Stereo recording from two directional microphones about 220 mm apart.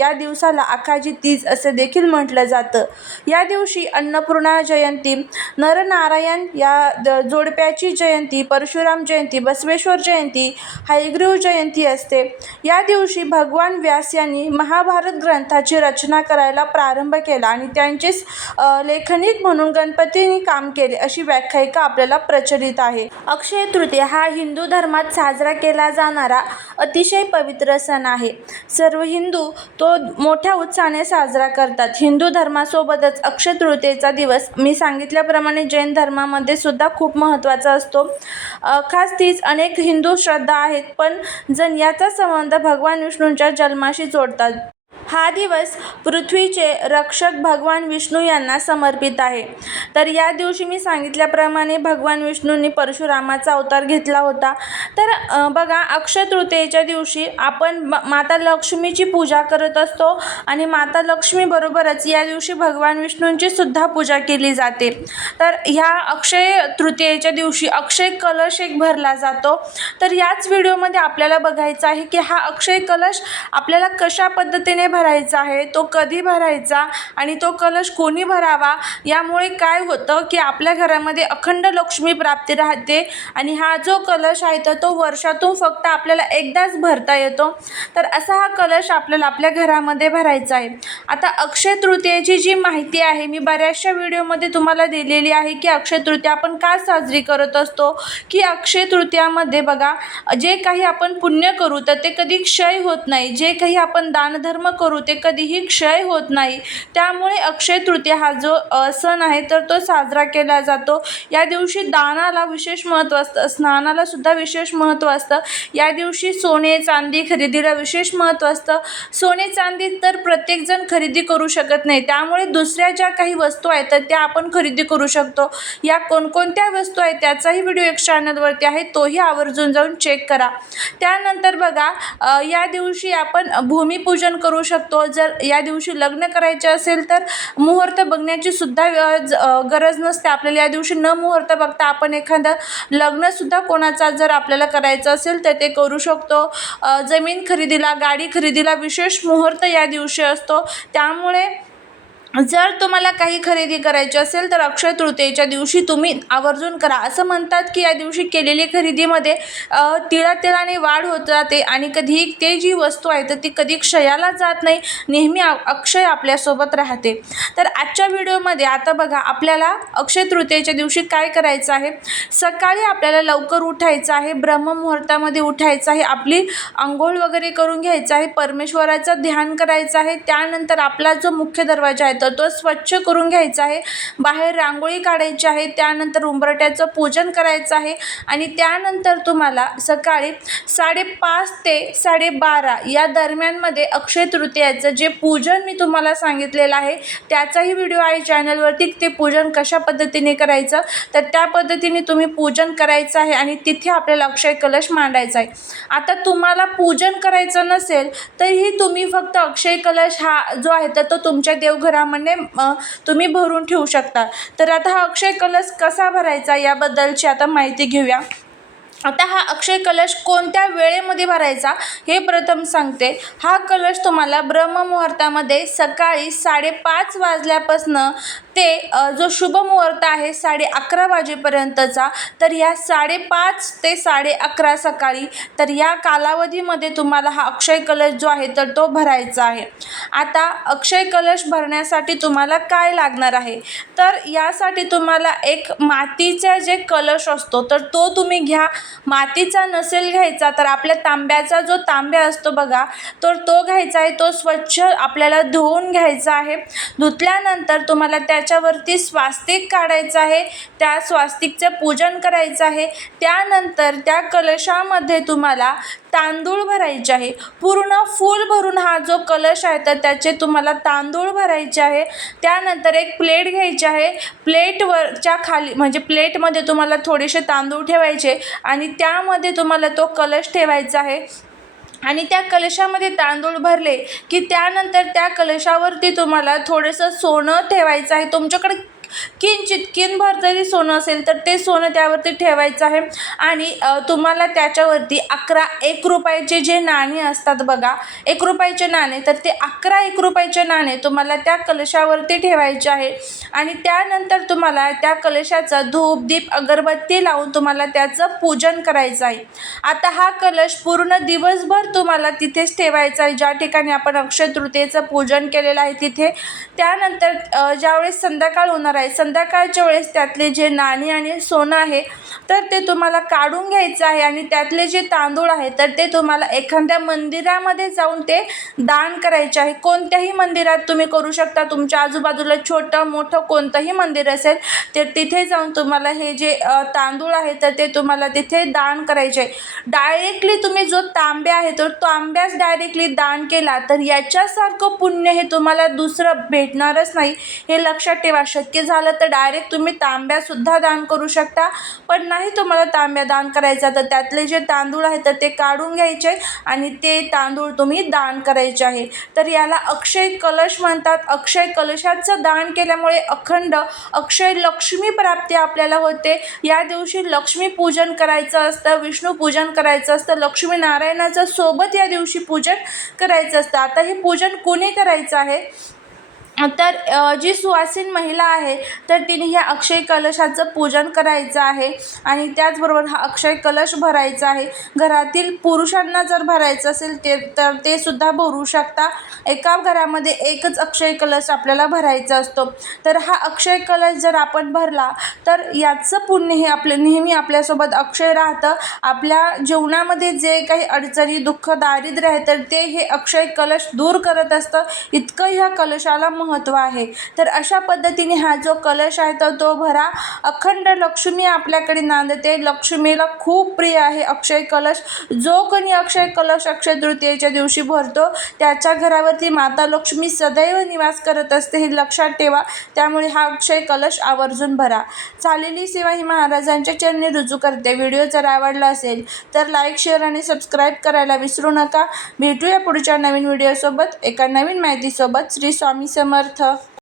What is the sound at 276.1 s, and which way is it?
A woman's voice, 5° right (ahead or behind).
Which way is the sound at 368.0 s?
10° right (ahead or behind).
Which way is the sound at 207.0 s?
5° left (ahead or behind).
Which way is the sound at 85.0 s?
Centre (ahead or behind).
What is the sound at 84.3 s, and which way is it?
A woman's voice, 25° right (ahead or behind).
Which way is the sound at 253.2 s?
5° left (ahead or behind).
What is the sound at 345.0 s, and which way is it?
A woman's voice, 5° right (ahead or behind).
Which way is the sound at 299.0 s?
5° right (ahead or behind).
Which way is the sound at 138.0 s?
Centre (ahead or behind).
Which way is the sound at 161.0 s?
Centre (ahead or behind).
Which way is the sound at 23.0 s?
10° right (ahead or behind).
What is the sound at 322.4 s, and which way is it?
A woman's voice, 10° right (ahead or behind).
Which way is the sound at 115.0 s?
Centre (ahead or behind).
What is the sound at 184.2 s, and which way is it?
A woman's voice, centre (ahead or behind).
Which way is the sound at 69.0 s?
5° right (ahead or behind).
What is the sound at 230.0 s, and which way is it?
A woman's voice, centre (ahead or behind).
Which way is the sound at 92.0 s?
5° right (ahead or behind).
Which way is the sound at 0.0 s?
10° right (ahead or behind).